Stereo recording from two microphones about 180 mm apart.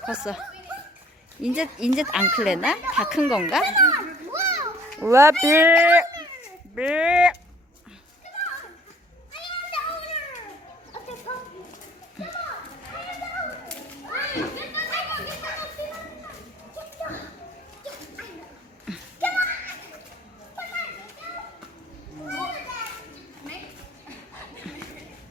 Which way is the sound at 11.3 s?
35° left (ahead or behind).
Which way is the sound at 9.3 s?
30° left (ahead or behind).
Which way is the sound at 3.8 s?
15° right (ahead or behind).